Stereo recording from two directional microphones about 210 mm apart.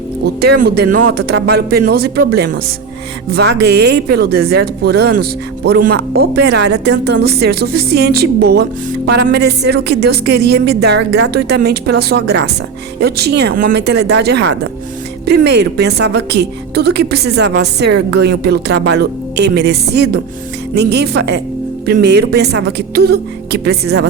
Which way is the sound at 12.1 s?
50° right (ahead or behind).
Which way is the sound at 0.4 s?
50° right (ahead or behind).